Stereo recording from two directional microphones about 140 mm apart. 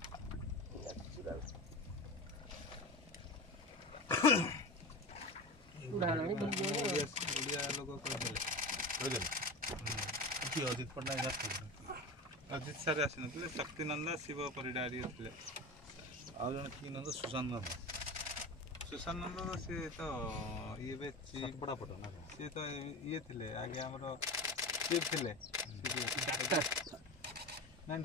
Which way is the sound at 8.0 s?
70° right (ahead or behind).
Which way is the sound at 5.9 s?
50° right (ahead or behind).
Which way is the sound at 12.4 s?
45° right (ahead or behind).